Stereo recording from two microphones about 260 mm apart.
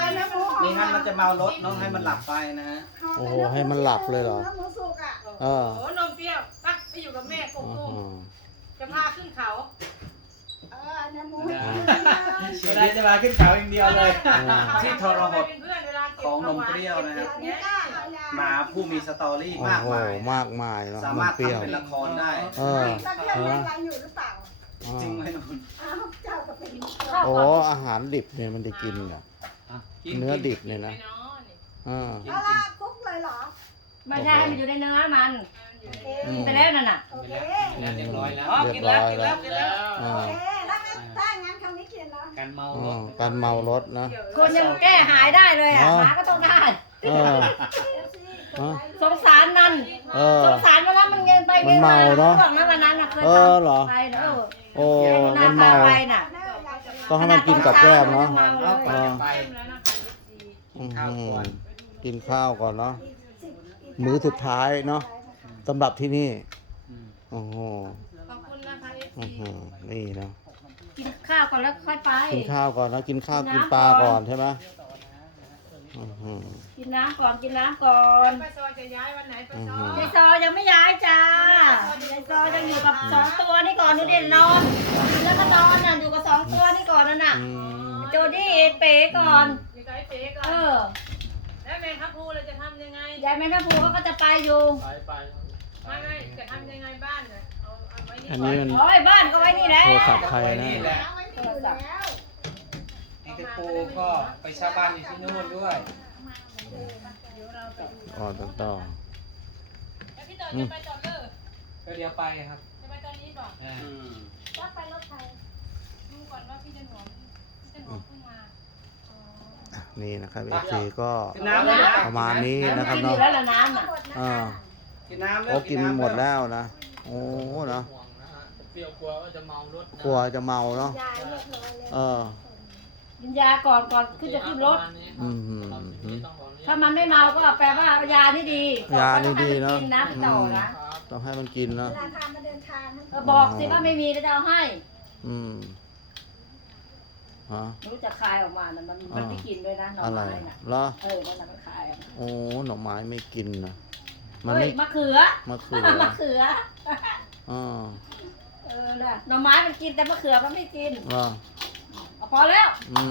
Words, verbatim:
นี่ให้มันจะเมารถเนาะให้มันหลับไปนะฮะโอ้ให้มันหลับเลยเหรอเออโอ้นมเปรี้ยวตักไปอยู่กับแม่กงกุ้งจะพาขึ้นเขาเออน้ำมูจะได้จะพาขึ้นเขาอย่างเดียวเลยที่ทรหดของนมเปรี้ยวนะฮะหมาผู้มีสตอรี่มากมายมากมายสามารถทำเป็นละครได้เอออยู่หรือเปล่าจริงไหมนนโอ้อาหารดิบเนี่ยมันจะกินเหรอเนื้อดิบเนี่ยนะอ่าแล้วคุกเลยเหรอไม่ใช่มันอยู่ในเนื้อมันกินไปแล้วนั่นน่ะโอเคเรียบร้อยแล้วกินแล้วกินแล้วกินแล้วโอเคแล้วถ้างั้นคำนี้กินแล้วการเมารถการเมารถนะคนยังแก้หายได้เลยอ่ะหมาก็ต้องได้สงสารนั่นสงสารว่ามันเงินไปเงินมาเนาะวันนั้นน่ะเคยทำไปเออโอ้มันเมาไปน่ะต้องให้มันกินกับแก้มเนาะกินข้าวก่อนเนาะมื้อสุดท้ายเนาะสำหรับที่นี่โอ้โหขอบคุณนะคะเอฟซีนี่เนาะกินข้าวก่อนแล้วค่อยไปกินข้าวก่อนนะกินข้าวกินปลาก่อนใช่ไหมกินน้ำก่อนกินน้ำก่อนป้าซอจะย้ายวันไหนป้าซอป้าซอยังไม่ย้ายจ้าป้าซอยังอยู่กับสองตัวนี่ก่อนดูเด่นนอนแล้วก็นอนน่ะอยู่กับสองตัวนี่ก่อนนั่นน่ะโจดี้เอเป๋ก่อนอยู่กับไอเป๋ก่อนเออแล้วแมงทับพูเราจะทำยังไงยายแมงทับพูเขาก็จะไปอยู่ไปไปไม่ไม่จะทำยังไงบ้านเนี่ยเอาเอาไว้นี่ก่อนโอ้ยบ้านก็ไว้นี่แหละโทรศัพท์ใครนี่แหละโทรศัพท์ไอ้ตะปูก็ไปเช่าบ้านอยู่ที่นู่นด้วยอ๋อต่อต่อแล้วพี่ต่อจะไปต่อเลยก็เดี๋ยวไปครับจะไปตอนนี้ก่อนว่าไปรถไฟดูก่อนว่าพี่จะหวงพี่จะหวงขึ้นมานี่นะครับเอฟซีก็ประมาณนี้นะครับเนาะอ่ากินน้ำโอ้กินหมดแล้วนะโอ้เนาะเปรี้ยวกลัวว่าจะเมารถกลัวจะเมาเนาะเออกินยาก่อนก่อนขึ้นจะขึ้นรถถ้ามันไม่เมาก็แปลว่ายานี่ดียานี่ดีเนาะกินนะพี่ต่อนะต้องให้มันกินเนาะบอกสิว่าไม่มีแล้วจะเอาให้อืมฮะรู้จะคายออกมามันมันไม่กินด้วยนะหน่อไม้น่ะเหรอเออมันมันคายโอ้หน่อไม้ไม่กินนะมันไม่มะเขือมะเขือมะเขืออ๋อเออน่ะหน่อไม้มันกินแต่มะเขือมันไม่กินอ๋อพอแล้ว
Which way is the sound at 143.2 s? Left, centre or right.
Left.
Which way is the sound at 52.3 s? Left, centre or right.
Left.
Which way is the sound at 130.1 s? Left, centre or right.
Centre.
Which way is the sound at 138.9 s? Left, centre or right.
Centre.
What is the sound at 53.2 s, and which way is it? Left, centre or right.
Speech, centre.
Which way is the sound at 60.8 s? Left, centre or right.
Centre.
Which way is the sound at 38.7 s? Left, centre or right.
Centre.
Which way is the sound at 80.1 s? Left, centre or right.
Left.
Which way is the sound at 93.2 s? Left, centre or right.
Left.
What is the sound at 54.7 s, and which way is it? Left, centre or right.
A child's voice, centre.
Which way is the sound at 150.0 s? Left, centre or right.
Centre.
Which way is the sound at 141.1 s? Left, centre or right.
Centre.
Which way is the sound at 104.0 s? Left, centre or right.
Right.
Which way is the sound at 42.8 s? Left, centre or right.
Centre.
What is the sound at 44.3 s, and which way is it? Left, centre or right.
A child's voice, left.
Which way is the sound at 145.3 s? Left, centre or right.
Centre.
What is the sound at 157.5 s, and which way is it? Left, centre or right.
Speech, centre.